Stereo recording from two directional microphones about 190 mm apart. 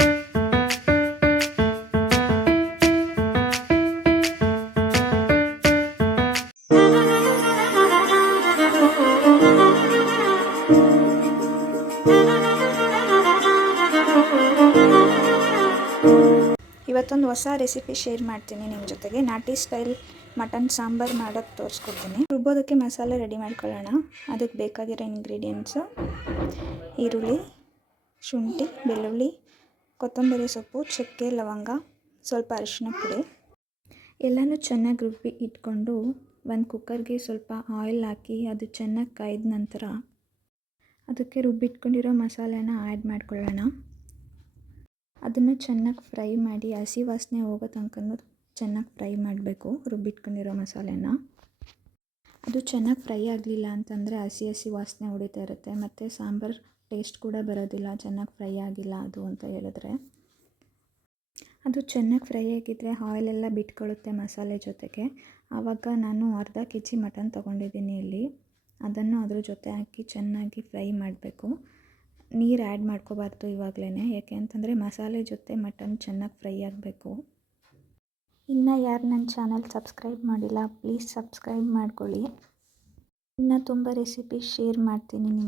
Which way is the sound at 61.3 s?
25° right (ahead or behind).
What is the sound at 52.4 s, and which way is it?
A woman's voice, 25° right (ahead or behind).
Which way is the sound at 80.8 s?
15° right (ahead or behind).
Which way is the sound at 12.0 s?
Centre (ahead or behind).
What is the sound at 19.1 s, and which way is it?
A woman's voice, centre (ahead or behind).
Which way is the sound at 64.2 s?
20° right (ahead or behind).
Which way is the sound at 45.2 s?
20° right (ahead or behind).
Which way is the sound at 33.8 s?
15° right (ahead or behind).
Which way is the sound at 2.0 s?
5° right (ahead or behind).